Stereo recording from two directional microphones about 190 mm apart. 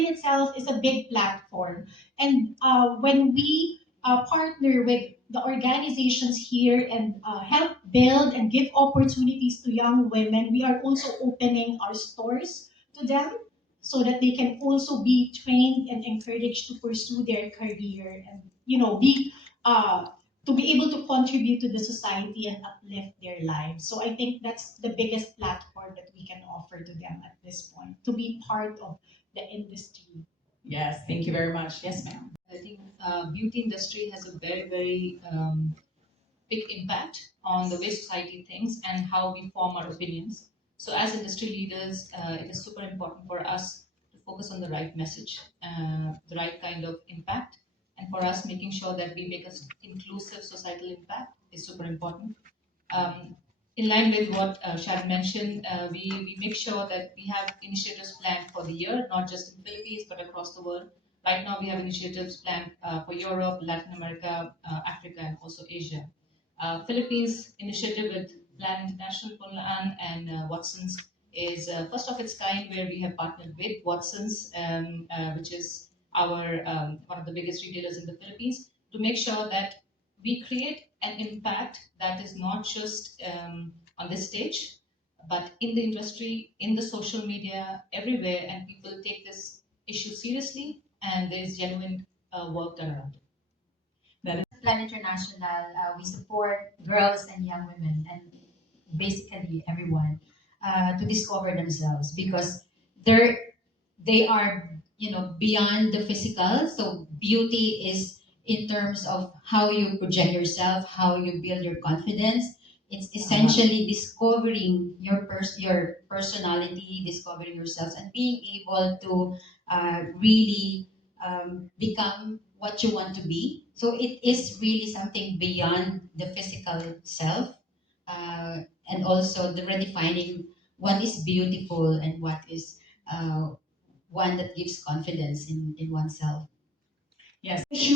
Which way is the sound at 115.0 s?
25° left (ahead or behind).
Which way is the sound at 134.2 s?
25° left (ahead or behind).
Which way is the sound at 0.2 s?
30° left (ahead or behind).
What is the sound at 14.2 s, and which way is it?
A woman's voice, 25° left (ahead or behind).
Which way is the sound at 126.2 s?
30° left (ahead or behind).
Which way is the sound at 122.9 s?
30° left (ahead or behind).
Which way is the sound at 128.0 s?
25° left (ahead or behind).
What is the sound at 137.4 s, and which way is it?
A woman's voice, 25° left (ahead or behind).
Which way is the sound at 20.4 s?
25° left (ahead or behind).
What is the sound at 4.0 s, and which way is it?
A woman's voice, 25° left (ahead or behind).